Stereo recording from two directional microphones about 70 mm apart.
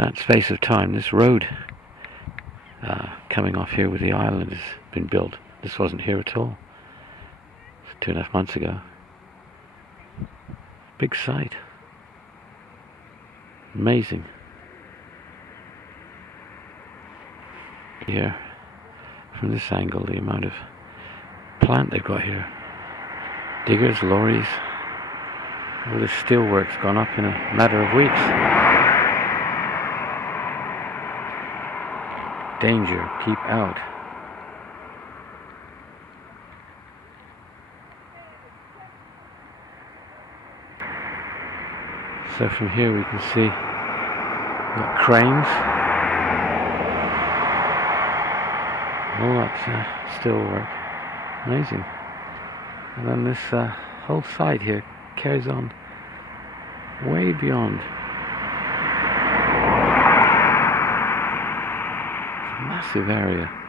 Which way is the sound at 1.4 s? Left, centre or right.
Right.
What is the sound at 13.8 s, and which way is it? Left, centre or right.
Speech, right.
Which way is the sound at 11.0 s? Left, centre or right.
Right.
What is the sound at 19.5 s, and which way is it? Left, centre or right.
Speech, right.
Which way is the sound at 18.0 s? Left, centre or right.
Right.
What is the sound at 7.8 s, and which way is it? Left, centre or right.
Speech, right.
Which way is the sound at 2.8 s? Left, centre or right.
Right.